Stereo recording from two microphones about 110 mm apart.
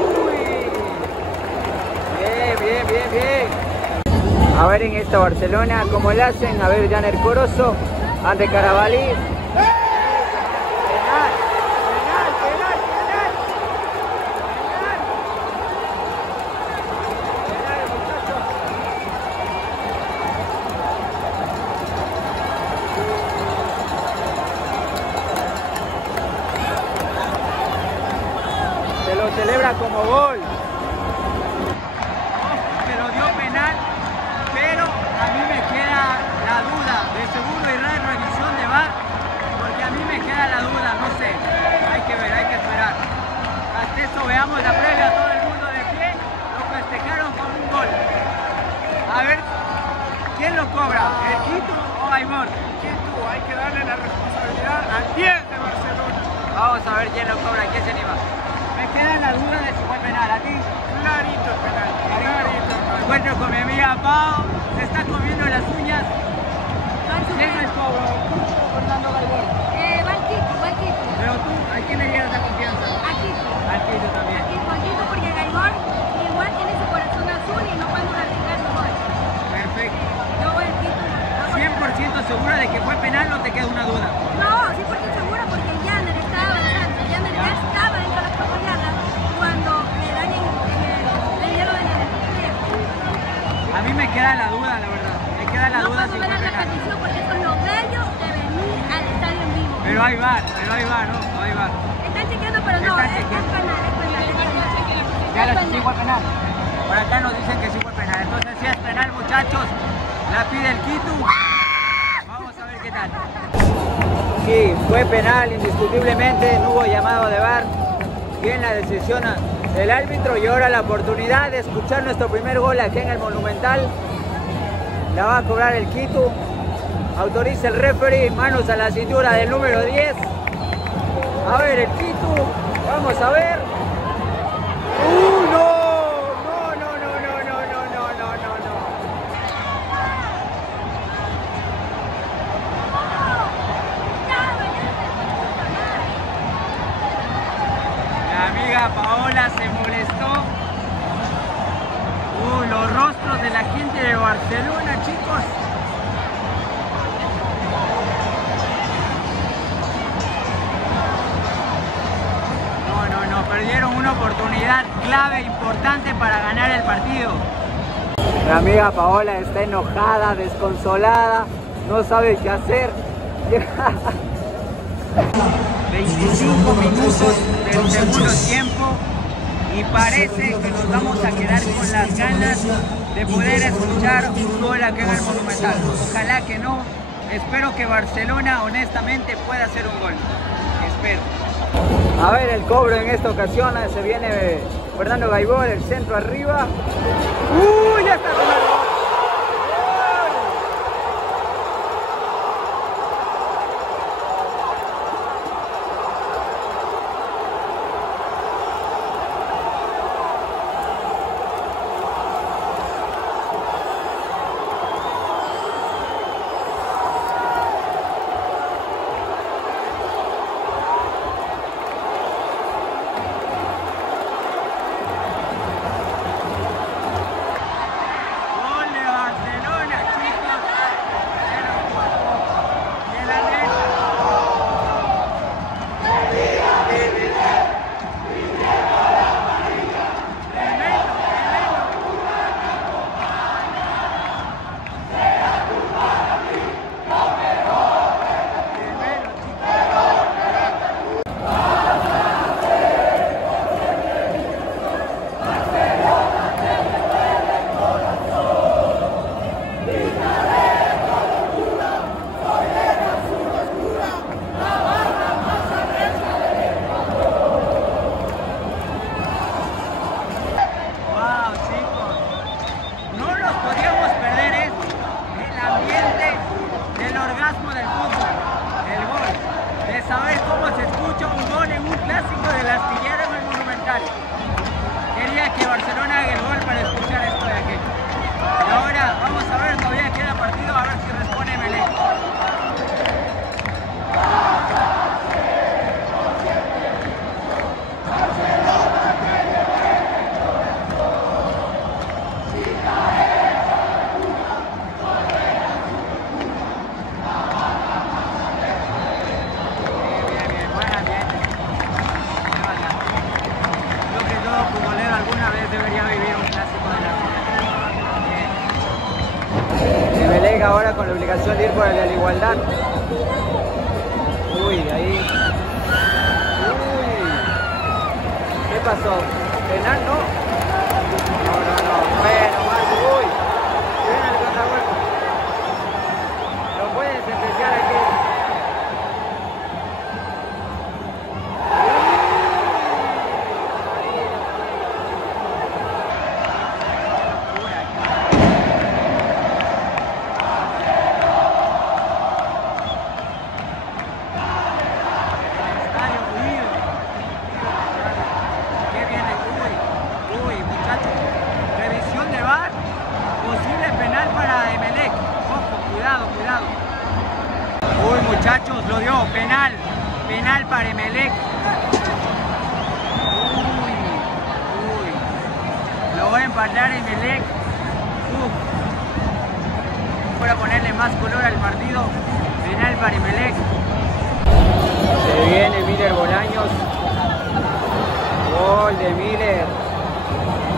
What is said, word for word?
Bien, bien, bien, bien. A ver en esta Barcelona cómo la hacen. A ver, Janer Corozo ante Carabalí. Celebra como gol. Que lo dio penal, pero a mí me queda la duda. De seguro irá en revisión de V A R, porque a mí me queda la duda, no sé. Hay que ver, hay que esperar. Hasta eso veamos la previa, todo el mundo de pie, lo festejaron como un gol. A ver, ¿quién lo cobra? ¿El Quito o Aymor? Quito, hay que darle la responsabilidad al diez de Barcelona. Vamos a ver quién lo cobra, quién se anima. Me queda la duda de si fue penal. ¿A ti? Clarito el penal. Clarito. Me encuentro con mi amiga Pau. Se está comiendo las uñas. ¿Quién es el cobro? Fernando Galvón. Eh, va al Quito, va al Quito. Pero tú, ¿a quién le dieras la confianza? A Quito. Al Quito también. A Quito, a Quito, porque Galvón igual tiene su corazón azul y no podemos arriesgar los goles. Perfecto. Yo voy al Quito. ¿cien por ciento segura de que fue penal o te queda una duda? No, cien por ciento segura porque el Janer estaba avanzando. El Janer ya estaba dentro de las propagandas cuando le dañan el hielo de la electricidad. A mí me queda la duda, la verdad. Me queda la no duda si fue penal. No ver la repetición porque eso es lo bello de venir al estadio en vivo. Pero ahí va, pero ahí va, ¿no? Ahí va. Están chequeando, pero no, es, es penal, es penal, es penal. Ya sí fue penal. Por acá nos dicen que sí fue penal. Entonces si es penal, muchachos, la pide el Quito. Vamos a ver qué tal. Sí, fue penal, indiscutiblemente, no hubo llamado de V A R. Bien la decisión del árbitro y ahora la oportunidad de escuchar nuestro primer gol aquí en el Monumental. La va a cobrar el Quito. Autoriza el referee, manos a la cintura del número diez. A ver el Quito, vamos a ver. ¡Uh, no! No, no, no, no, no, no, no, no, no, no. La amiga Paola se molestó. Uh, los rostros de la gente de Barcelona, chicos. Perdieron una oportunidad clave, importante para ganar el partido. La amiga Paola está enojada, desconsolada, no sabe qué hacer. veinticinco minutos del segundo tiempo y parece que nos vamos a quedar con las ganas de poder escuchar un gol aquí en el Monumental. Ojalá que no. Espero que Barcelona honestamente pueda hacer un gol. Espero. A ver el cobro en esta ocasión, se viene Fernando Gaibor, el centro arriba. ¡Uy! Ya está con el gol. Saber cómo se escucha un gol en un clásico del Astillero en el Monumental. Quería que Barcelona haga el gol para escuchar esto de aquí. Y ahora vamos a ver, todavía queda partido, a ver si responde Melé. Debería vivir un clásico de la ciudad. Emelec ahora con la obligación de ir por la igualdad. Uy, ahí. Uy. ¿Qué pasó? ¿Penal no? No, no, no. Bueno, más. Uy. Viene el contragolpe. Lo pueden sentenciar aquí. Uy, muchachos, lo dio, penal, penal para Emelec. Uy, uy, lo va a empatar Emelec. Uf. Para ponerle más color al partido, penal para Emelec. Se viene Miller Bolaños, gol de Miller.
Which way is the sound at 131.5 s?
10° left (ahead or behind).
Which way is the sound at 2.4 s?
Centre (ahead or behind).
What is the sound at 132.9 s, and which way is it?
Speech, centre (ahead or behind).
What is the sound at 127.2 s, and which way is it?
Speech, 5° left (ahead or behind).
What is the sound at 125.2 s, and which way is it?
Speech, 5° left (ahead or behind).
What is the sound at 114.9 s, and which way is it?
Speech, centre (ahead or behind).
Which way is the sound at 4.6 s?
Centre (ahead or behind).